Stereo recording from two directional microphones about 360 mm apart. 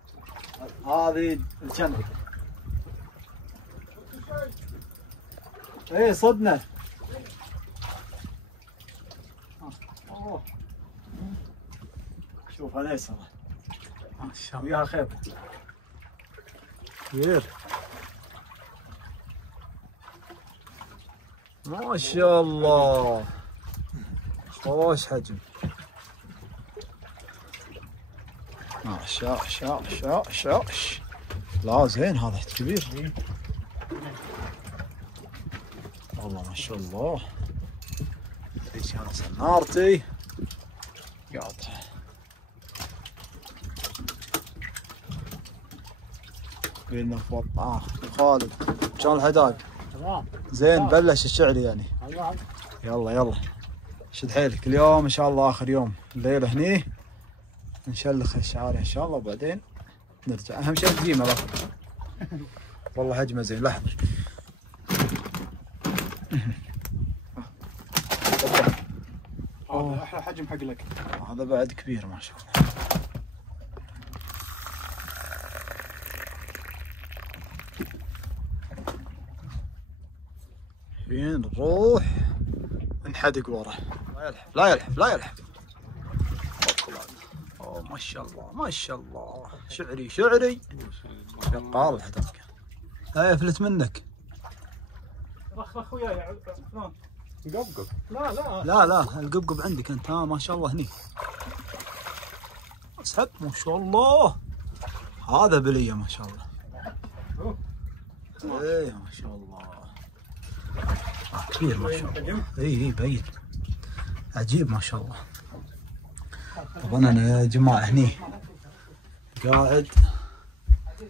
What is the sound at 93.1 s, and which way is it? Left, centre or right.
Speech, centre.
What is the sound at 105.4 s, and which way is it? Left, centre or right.
Speech, centre.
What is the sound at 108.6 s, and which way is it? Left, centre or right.
Speech, centre.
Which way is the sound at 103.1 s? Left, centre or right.
Centre.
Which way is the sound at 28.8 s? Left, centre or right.
Centre.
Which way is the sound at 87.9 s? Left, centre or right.
Centre.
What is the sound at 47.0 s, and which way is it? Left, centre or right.
Speech, centre.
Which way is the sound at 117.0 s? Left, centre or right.
Centre.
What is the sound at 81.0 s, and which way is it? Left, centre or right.
Speech, centre.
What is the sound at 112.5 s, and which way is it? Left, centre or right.
Speech, centre.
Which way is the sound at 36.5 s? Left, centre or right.
Centre.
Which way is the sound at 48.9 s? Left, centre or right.
Centre.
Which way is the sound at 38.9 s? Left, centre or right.
Centre.